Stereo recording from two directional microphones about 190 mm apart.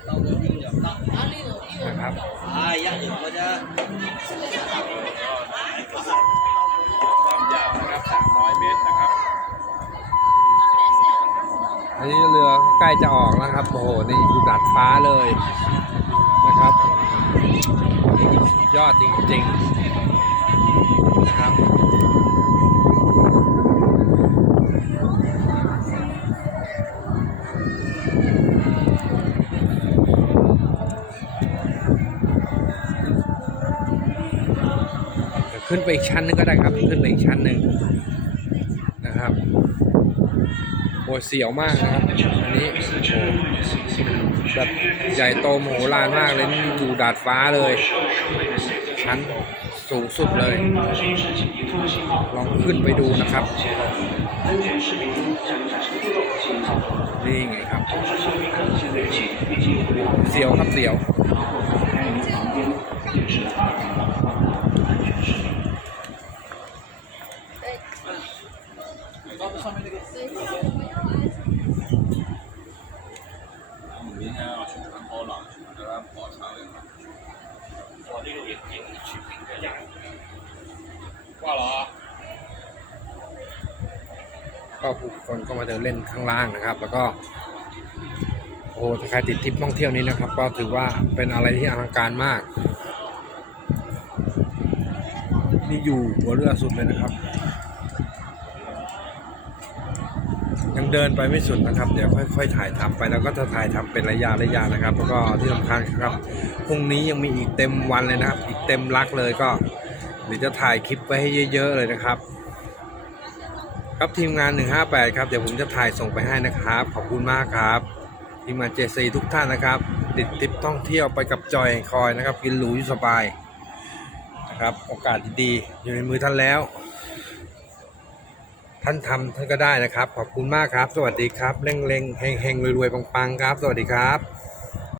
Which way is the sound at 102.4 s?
15° left (ahead or behind).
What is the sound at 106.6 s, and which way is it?
Speech, 15° left (ahead or behind).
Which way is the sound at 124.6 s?
30° left (ahead or behind).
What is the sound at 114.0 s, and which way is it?
Speech, 15° left (ahead or behind).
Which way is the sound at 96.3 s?
15° left (ahead or behind).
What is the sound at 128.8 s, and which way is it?
Speech, 15° left (ahead or behind).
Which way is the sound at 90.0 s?
10° left (ahead or behind).